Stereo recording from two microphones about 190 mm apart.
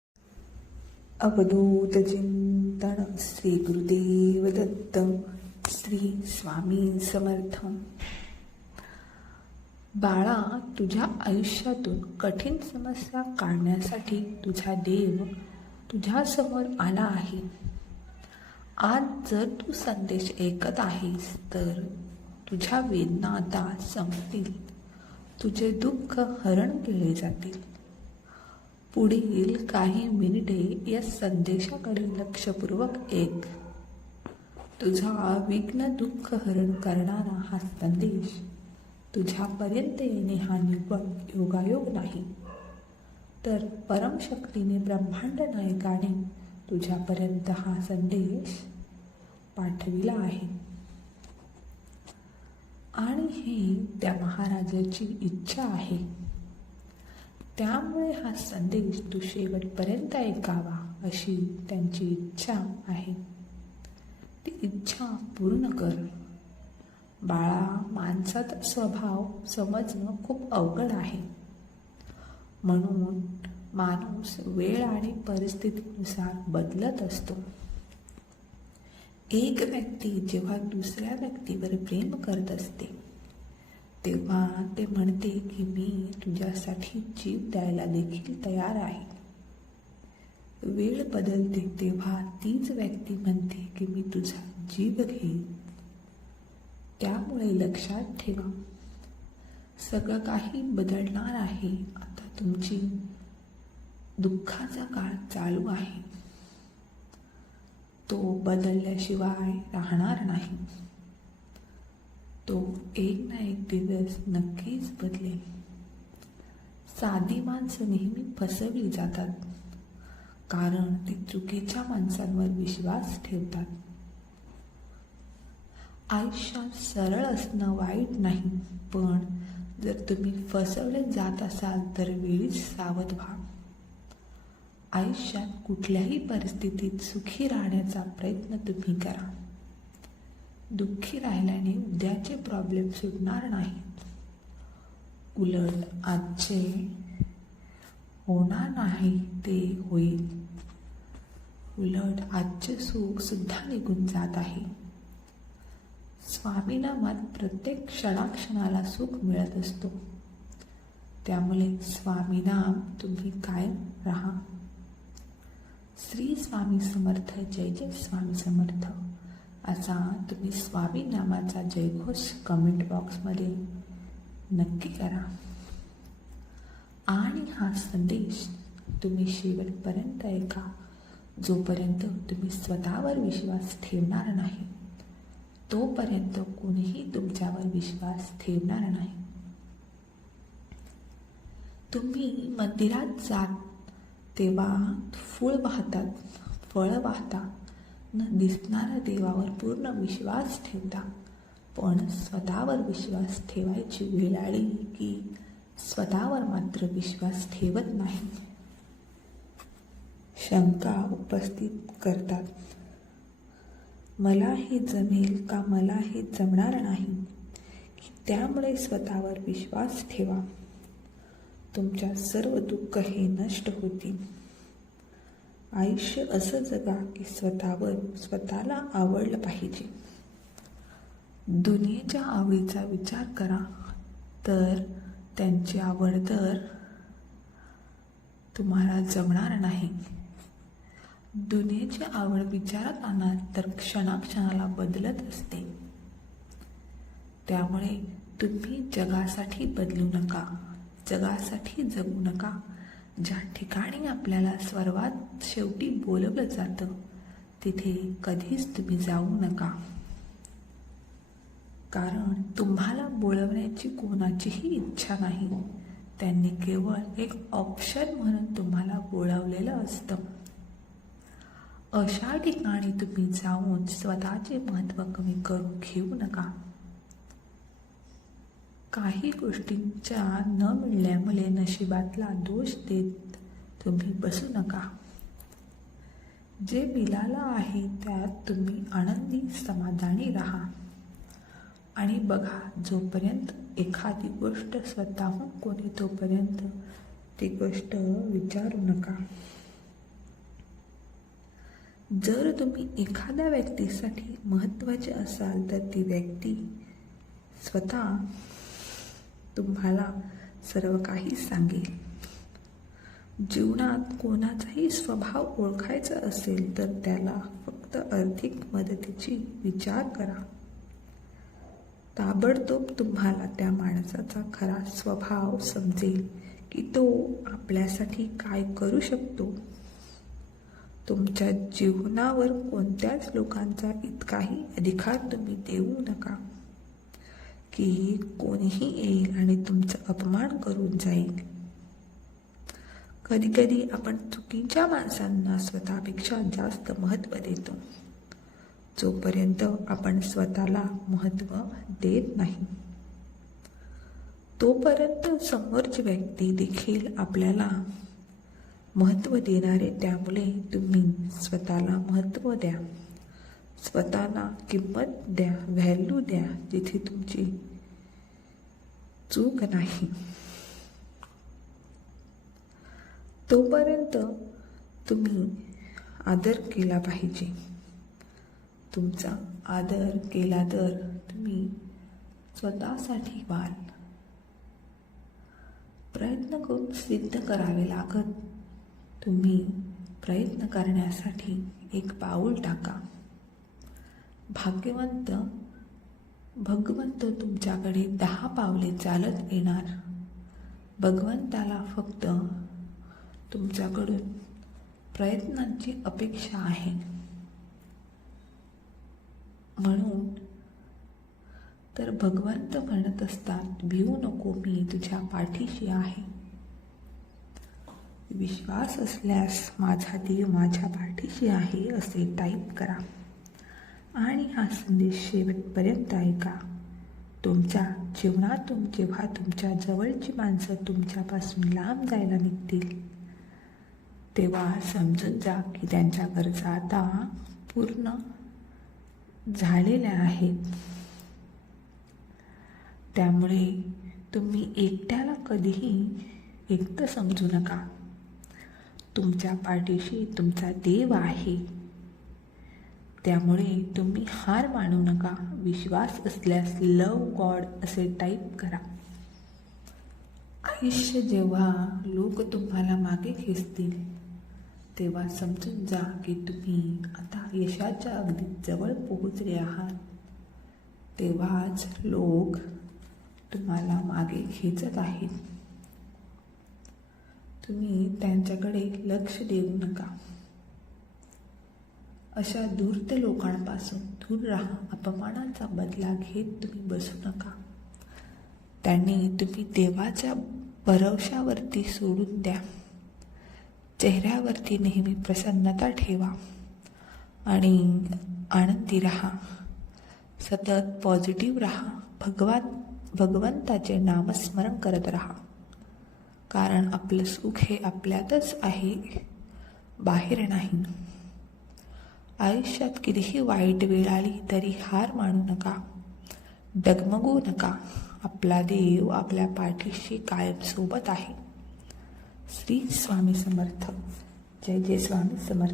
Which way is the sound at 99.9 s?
30° left (ahead or behind).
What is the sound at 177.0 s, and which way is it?
A woman's voice, 20° left (ahead or behind).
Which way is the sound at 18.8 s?
30° left (ahead or behind).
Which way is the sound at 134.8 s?
30° left (ahead or behind).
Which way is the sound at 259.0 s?
40° left (ahead or behind).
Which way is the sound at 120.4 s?
30° left (ahead or behind).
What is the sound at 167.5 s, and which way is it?
A woman's voice, 30° left (ahead or behind).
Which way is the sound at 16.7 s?
30° left (ahead or behind).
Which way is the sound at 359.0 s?
50° left (ahead or behind).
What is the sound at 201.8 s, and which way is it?
A woman's voice, 25° left (ahead or behind).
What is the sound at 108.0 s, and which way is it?
Speech, 30° left (ahead or behind).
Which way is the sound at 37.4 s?
30° left (ahead or behind).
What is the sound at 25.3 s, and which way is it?
A woman's voice, 35° left (ahead or behind).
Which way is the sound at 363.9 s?
50° left (ahead or behind).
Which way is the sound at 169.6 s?
25° left (ahead or behind).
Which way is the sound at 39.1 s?
30° left (ahead or behind).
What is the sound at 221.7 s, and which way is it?
A woman's voice, 35° left (ahead or behind).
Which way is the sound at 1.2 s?
10° left (ahead or behind).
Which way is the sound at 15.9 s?
30° left (ahead or behind).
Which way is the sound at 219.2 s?
40° left (ahead or behind).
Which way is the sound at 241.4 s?
40° left (ahead or behind).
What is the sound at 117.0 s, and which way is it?
A woman's voice, 30° left (ahead or behind).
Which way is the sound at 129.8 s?
35° left (ahead or behind).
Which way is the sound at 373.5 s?
50° left (ahead or behind).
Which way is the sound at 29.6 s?
30° left (ahead or behind).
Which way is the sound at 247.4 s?
35° left (ahead or behind).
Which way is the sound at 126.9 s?
30° left (ahead or behind).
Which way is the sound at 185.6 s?
30° left (ahead or behind).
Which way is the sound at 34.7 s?
35° left (ahead or behind).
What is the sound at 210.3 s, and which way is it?
A woman's voice, 35° left (ahead or behind).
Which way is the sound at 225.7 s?
35° left (ahead or behind).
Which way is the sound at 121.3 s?
30° left (ahead or behind).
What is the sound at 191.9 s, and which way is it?
A woman's voice, 25° left (ahead or behind).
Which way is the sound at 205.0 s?
25° left (ahead or behind).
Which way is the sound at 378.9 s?
50° left (ahead or behind).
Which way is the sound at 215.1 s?
35° left (ahead or behind).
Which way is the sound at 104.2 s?
35° left (ahead or behind).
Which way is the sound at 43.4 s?
30° left (ahead or behind).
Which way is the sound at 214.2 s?
30° left (ahead or behind).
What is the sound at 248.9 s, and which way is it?
A woman's voice, 40° left (ahead or behind).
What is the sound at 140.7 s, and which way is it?
A woman's voice, 30° left (ahead or behind).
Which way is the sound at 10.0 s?
25° left (ahead or behind).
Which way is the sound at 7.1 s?
35° left (ahead or behind).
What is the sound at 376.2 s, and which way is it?
Speech, 50° left (ahead or behind).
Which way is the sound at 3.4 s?
20° left (ahead or behind).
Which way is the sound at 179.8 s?
25° left (ahead or behind).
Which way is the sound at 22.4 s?
35° left (ahead or behind).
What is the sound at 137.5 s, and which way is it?
A woman's voice, 35° left (ahead or behind).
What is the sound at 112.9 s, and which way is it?
A woman's voice, 30° left (ahead or behind).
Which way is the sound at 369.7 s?
50° left (ahead or behind).